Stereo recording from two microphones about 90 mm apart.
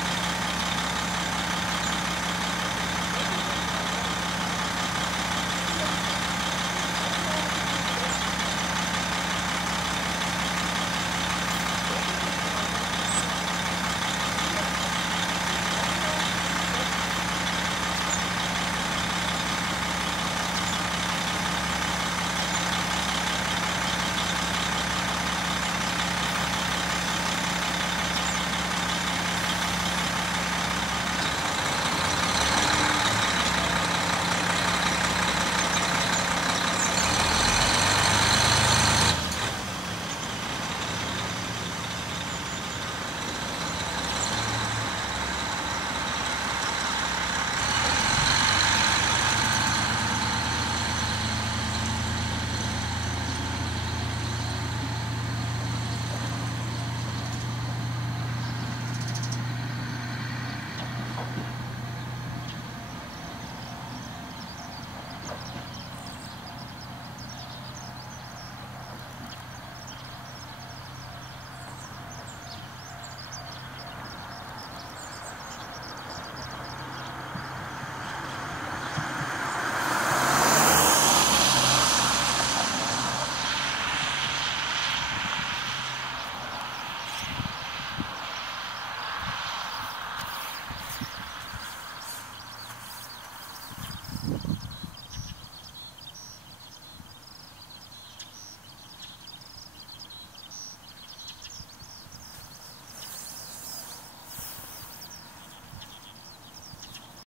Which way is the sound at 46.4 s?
40° right (ahead or behind).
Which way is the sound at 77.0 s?
5° left (ahead or behind).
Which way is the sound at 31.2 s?
Centre (ahead or behind).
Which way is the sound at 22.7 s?
Centre (ahead or behind).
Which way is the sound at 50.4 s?
10° right (ahead or behind).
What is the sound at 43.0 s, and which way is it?
Vehicle, 5° right (ahead or behind).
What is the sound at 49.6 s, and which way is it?
Vehicle, 30° right (ahead or behind).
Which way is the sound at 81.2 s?
50° right (ahead or behind).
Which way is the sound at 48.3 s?
30° right (ahead or behind).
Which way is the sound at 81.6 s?
15° right (ahead or behind).